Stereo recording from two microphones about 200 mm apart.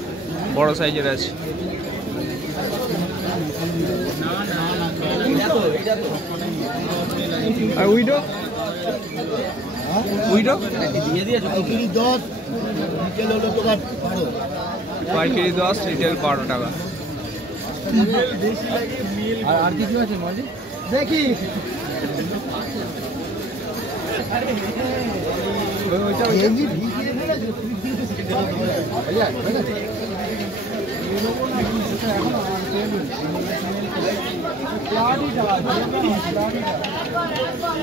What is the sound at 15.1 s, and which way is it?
Speech, 5° left (ahead or behind).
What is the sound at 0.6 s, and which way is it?
Speech, centre (ahead or behind).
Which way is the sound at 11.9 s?
50° left (ahead or behind).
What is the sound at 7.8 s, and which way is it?
Speech, 15° left (ahead or behind).